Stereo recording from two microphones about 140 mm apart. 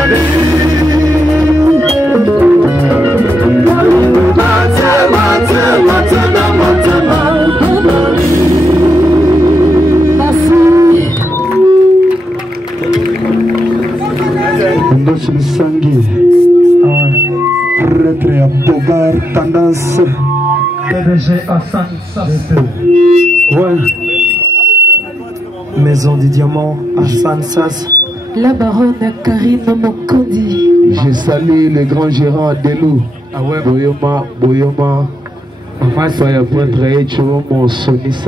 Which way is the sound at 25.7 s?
25° right (ahead or behind).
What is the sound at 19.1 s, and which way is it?
Speech, 20° right (ahead or behind).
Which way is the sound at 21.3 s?
20° right (ahead or behind).